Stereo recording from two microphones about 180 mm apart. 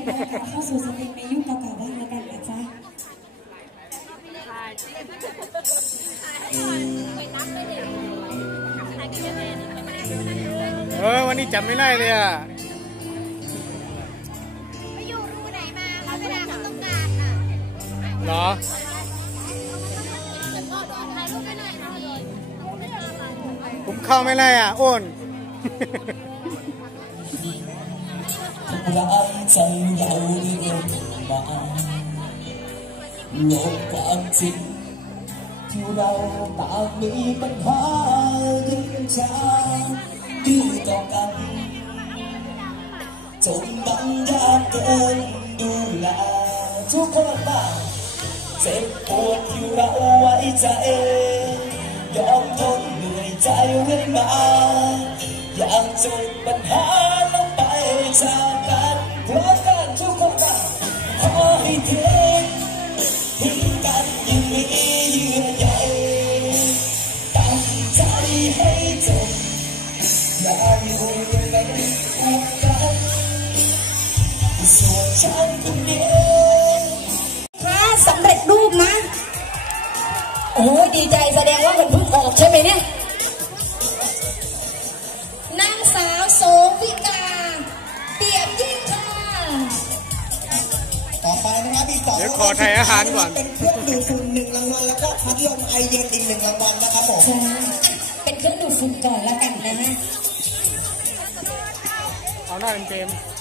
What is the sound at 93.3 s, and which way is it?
Music, 50° left (ahead or behind).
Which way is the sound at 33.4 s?
35° left (ahead or behind).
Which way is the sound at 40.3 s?
65° left (ahead or behind).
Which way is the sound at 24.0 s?
Centre (ahead or behind).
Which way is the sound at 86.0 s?
30° left (ahead or behind).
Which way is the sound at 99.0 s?
45° left (ahead or behind).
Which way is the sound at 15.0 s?
55° right (ahead or behind).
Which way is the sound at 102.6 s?
15° right (ahead or behind).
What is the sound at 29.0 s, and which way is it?
Speech, 40° left (ahead or behind).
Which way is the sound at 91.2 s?
40° left (ahead or behind).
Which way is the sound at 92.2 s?
Centre (ahead or behind).